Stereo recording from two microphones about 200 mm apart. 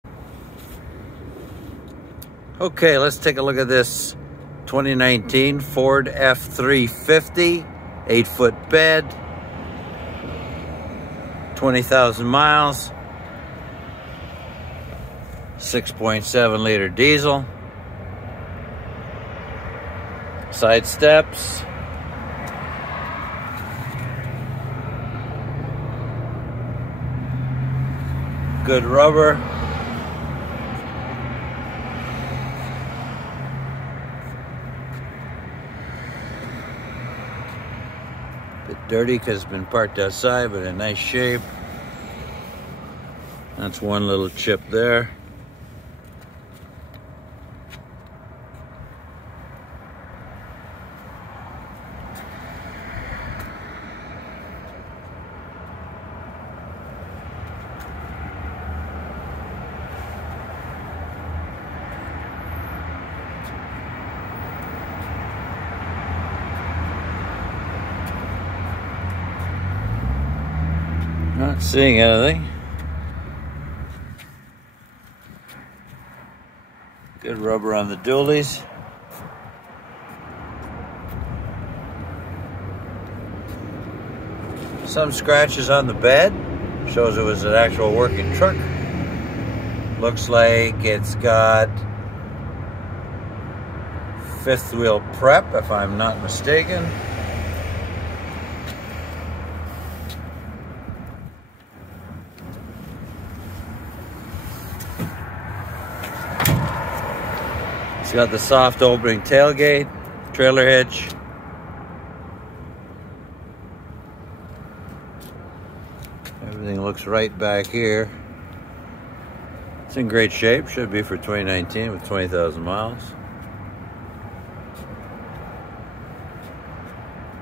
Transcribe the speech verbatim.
Okay, let's take a look at this twenty nineteen Ford F three fifty, eight foot bed, twenty thousand miles, six point seven liter diesel, side steps, good rubber, bit dirty because it's been parked outside, but in nice shape. That's one little chip there. Not seeing anything. Good rubber on the dualies. Some scratches on the bed. Shows it was an actual working truck. Looks like it's got fifth wheel prep, if I'm not mistaken. It's got the soft opening tailgate, trailer hitch. Everything looks right back here. It's in great shape, should be for twenty nineteen with twenty thousand miles.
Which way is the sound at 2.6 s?
15° right (ahead or behind).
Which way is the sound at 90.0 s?
15° right (ahead or behind).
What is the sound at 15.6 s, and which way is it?
Speech, 10° right (ahead or behind).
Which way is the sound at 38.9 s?
15° right (ahead or behind).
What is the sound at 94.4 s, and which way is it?
Speech, 15° right (ahead or behind).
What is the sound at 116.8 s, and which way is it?
Speech, 15° right (ahead or behind).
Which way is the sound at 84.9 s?
15° right (ahead or behind).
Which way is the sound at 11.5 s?
15° right (ahead or behind).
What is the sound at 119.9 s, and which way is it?
Speech, 10° right (ahead or behind).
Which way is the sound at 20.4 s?
10° right (ahead or behind).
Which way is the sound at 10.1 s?
45° right (ahead or behind).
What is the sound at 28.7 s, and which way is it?
Speech, 15° right (ahead or behind).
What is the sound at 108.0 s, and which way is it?
Speech, 10° right (ahead or behind).